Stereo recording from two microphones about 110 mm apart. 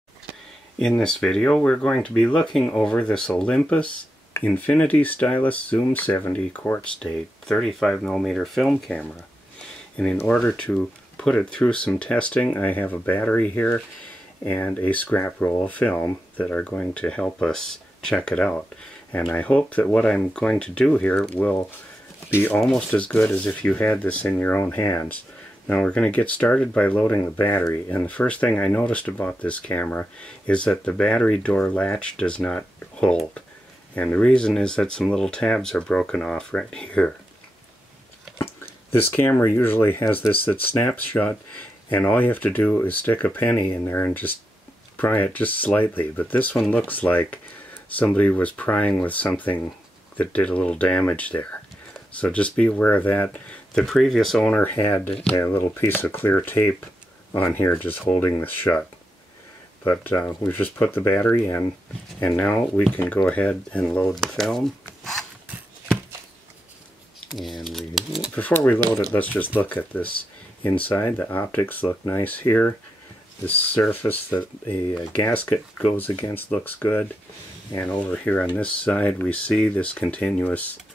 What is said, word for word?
In this video we're going to be looking over this Olympus Infinity Stylus Zoom seventy quartz date thirty-five millimeter film camera. And in order to put it through some testing, I have a battery here and a scrap roll of film that are going to help us check it out. And I hope that what I'm going to do here will be almost as good as if you had this in your own hands. Now we're going to get started by loading the battery, and the first thing I noticed about this camera is that the battery door latch does not hold. And the reason is that some little tabs are broken off right here. This camera usually has this that snaps shut, and all you have to do is stick a penny in there and just pry it just slightly. But this one looks like somebody was prying with something that did a little damage there. So just be aware of that. The previous owner had a little piece of clear tape on here just holding this shut. But uh, we've just put the battery in, and now we can go ahead and load the film. And we, before we load it, let's just look at this inside. The optics look nice here. The surface that a, a gasket goes against looks good. And over here on this side we see this continuous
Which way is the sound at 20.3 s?
10° left (ahead or behind).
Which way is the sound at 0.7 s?
5° left (ahead or behind).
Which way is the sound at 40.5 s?
15° left (ahead or behind).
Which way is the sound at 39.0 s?
20° left (ahead or behind).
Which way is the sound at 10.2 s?
10° left (ahead or behind).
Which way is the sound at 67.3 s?
Centre (ahead or behind).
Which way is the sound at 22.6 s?
5° left (ahead or behind).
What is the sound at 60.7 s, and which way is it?
Speech, 20° left (ahead or behind).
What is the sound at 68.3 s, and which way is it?
Speech, 15° left (ahead or behind).